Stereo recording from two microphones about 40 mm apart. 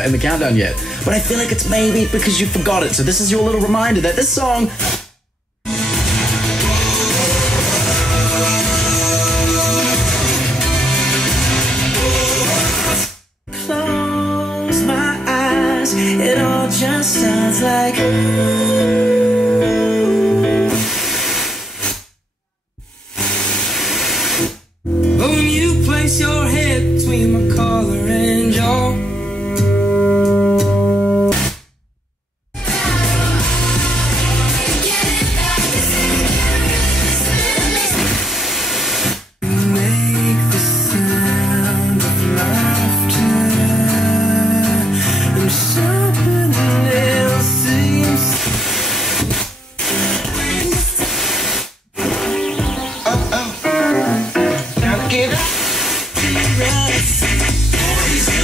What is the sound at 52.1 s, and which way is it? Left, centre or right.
Music, centre.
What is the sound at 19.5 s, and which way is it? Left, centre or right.
Music, centre.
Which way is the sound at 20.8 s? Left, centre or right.
Centre.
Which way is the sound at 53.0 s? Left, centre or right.
Centre.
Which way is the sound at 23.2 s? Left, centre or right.
Left.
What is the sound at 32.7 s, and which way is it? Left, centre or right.
Music, centre.